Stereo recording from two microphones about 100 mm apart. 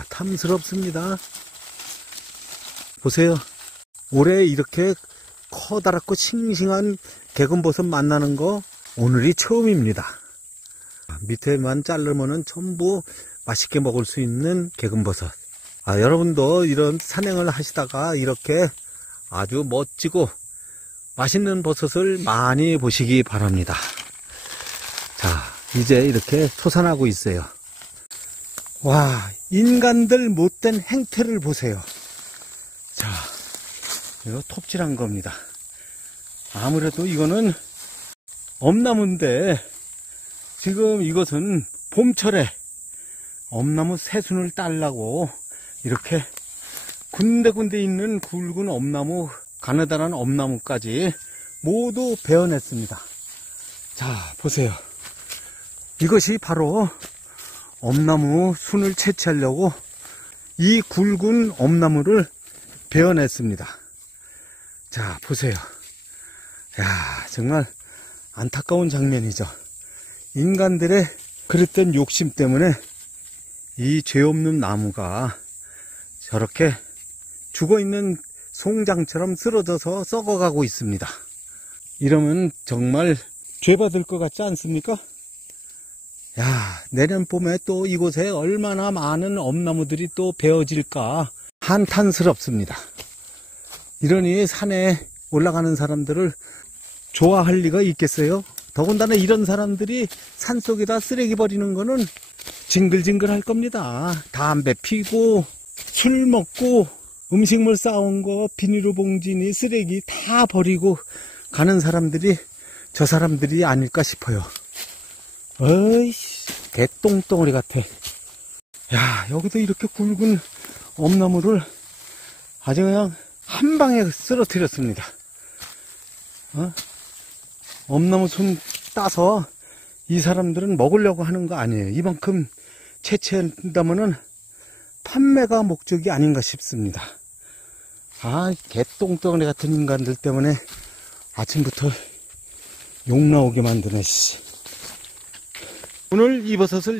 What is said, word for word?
탐스럽습니다. 보세요. 올해 이렇게 커다랗고 싱싱한 개건버섯 만나는 거 오늘이 처음입니다. 밑에만 자르면은 전부 맛있게 먹을 수 있는 개건버섯. 아, 여러분도 이런 산행을 하시다가 이렇게 아주 멋지고 맛있는 버섯을 많이 보시기 바랍니다. 자, 이제 이렇게 솟아나고 있어요. 와, 인간들 못된 행태를 보세요. 자, 이거 톱질한 겁니다. 아무래도 이거는 엄나무인데 지금 이것은 봄철에 엄나무 새순을 따려고 이렇게 군데군데 있는 굵은 엄나무, 가느다란 엄나무까지 모두 베어냈습니다. 자, 보세요. 이것이 바로 엄나무 순을 채취하려고 이 굵은 엄나무를 베어냈습니다. 자, 보세요. 야, 정말 안타까운 장면이죠. 인간들의 그릇된 욕심 때문에 이 죄 없는 나무가 저렇게 죽어있는 송장처럼 쓰러져서 썩어가고 있습니다. 이러면 정말 죄받을 것 같지 않습니까? 야, 내년 봄에 또 이곳에 얼마나 많은 엄나무들이 또 베어질까 한탄스럽습니다. 이러니 산에 올라가는 사람들을 좋아할 리가 있겠어요? 더군다나 이런 사람들이 산속에다 쓰레기 버리는 거는 징글징글 할 겁니다. 담배 피고 술 먹고 음식물 싸온 거 비닐봉지니 쓰레기 다 버리고 가는 사람들이 저 사람들이 아닐까 싶어요. 어이씨, 개똥덩어리 같아. 야, 여기도 이렇게 굵은 엄나무를 아주 그냥 한 방에 쓰러뜨렸습니다. 어? 엄나무 손 따서 이 사람들은 먹으려고 하는 거 아니에요. 이만큼 채취한다면은 판매가 목적이 아닌가 싶습니다. 아, 개똥덩어리 같은 인간들 때문에 아침부터 욕 나오게 만드네, 씨. 오늘 이 버섯을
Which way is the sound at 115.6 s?
90° left.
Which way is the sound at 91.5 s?
5° left (ahead or behind).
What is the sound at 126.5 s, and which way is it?
Speech, 15° left (ahead or behind).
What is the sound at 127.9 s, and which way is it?
Speech, 10° left (ahead or behind).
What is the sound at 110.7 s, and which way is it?
Speech, 65° left (ahead or behind).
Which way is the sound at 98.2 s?
30° left (ahead or behind).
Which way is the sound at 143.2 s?
90° left.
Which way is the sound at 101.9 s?
5° left (ahead or behind).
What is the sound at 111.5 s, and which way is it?
Speech, 45° left (ahead or behind).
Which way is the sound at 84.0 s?
90° left.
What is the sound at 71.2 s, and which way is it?
Speech, 70° left (ahead or behind).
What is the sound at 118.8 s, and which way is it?
Speech, 15° left (ahead or behind).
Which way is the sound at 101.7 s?
30° left (ahead or behind).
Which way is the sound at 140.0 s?
10° left (ahead or behind).